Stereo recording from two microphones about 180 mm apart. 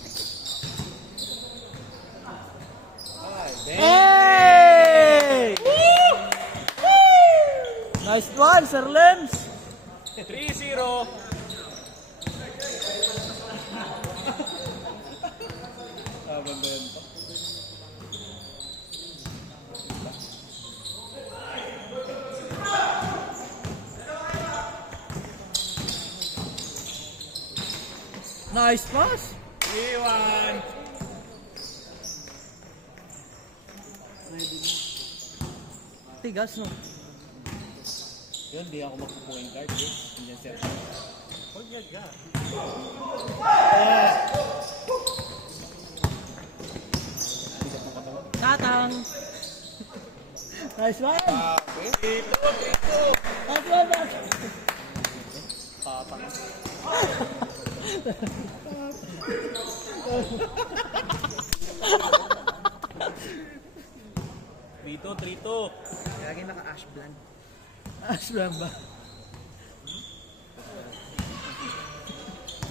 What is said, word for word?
Hey! Nice one, Sir Lems. three zero. Nice pass. three one. Tigas, no? Yun, di ako magpo-point guard, eh. Hindi siya. Point guard ka. Tatang! Nice one! three two, three two! Nice one, Tatang! Tatang. three two, three two. Lagi naka-ash blonde. Ash blonde ba?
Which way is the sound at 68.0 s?
60° left (ahead or behind).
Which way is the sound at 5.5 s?
30° right (ahead or behind).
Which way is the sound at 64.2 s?
10° left (ahead or behind).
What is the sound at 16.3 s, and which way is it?
Basketball bounce, 65° left (ahead or behind).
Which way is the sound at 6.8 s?
30° right (ahead or behind).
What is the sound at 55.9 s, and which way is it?
Basketball bounce, 35° right (ahead or behind).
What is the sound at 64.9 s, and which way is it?
Speech, 25° left (ahead or behind).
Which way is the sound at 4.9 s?
10° left (ahead or behind).